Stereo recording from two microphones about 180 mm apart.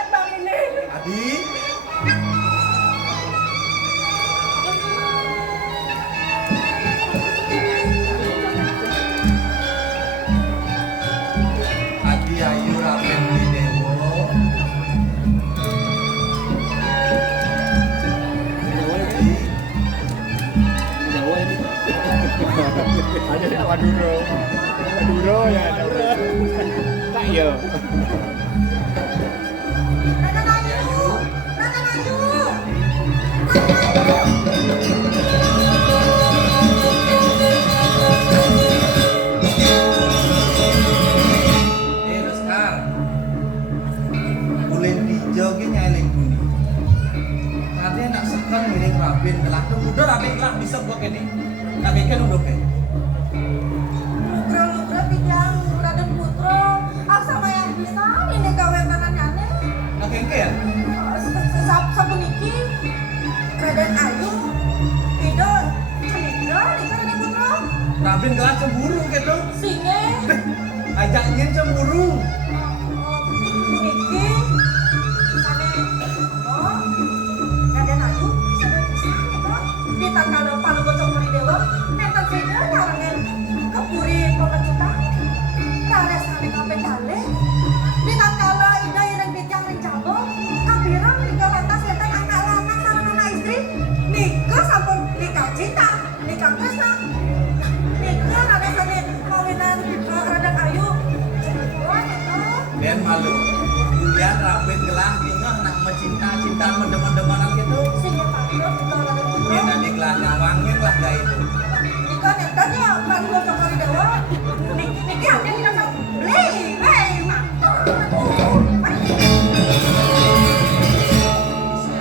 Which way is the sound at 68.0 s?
45° right (ahead or behind).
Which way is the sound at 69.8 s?
45° right (ahead or behind).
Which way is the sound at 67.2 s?
45° right (ahead or behind).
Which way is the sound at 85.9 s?
45° right (ahead or behind).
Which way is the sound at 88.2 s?
45° right (ahead or behind).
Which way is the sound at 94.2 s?
45° right (ahead or behind).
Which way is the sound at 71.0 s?
45° right (ahead or behind).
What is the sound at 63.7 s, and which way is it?
Music, 45° right (ahead or behind).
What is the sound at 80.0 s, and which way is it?
Music, 45° right (ahead or behind).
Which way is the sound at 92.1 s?
45° right (ahead or behind).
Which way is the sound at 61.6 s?
45° right (ahead or behind).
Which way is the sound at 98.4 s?
40° right (ahead or behind).